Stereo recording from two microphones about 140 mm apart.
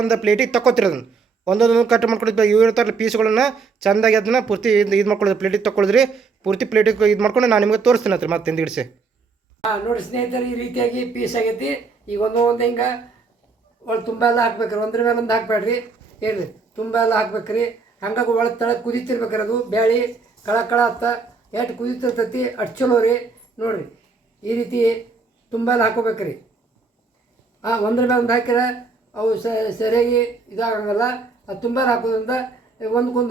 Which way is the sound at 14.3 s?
25° left (ahead or behind).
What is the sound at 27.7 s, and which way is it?
Speech, 25° left (ahead or behind).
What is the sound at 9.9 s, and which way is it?
Speech, 45° left (ahead or behind).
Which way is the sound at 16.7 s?
15° left (ahead or behind).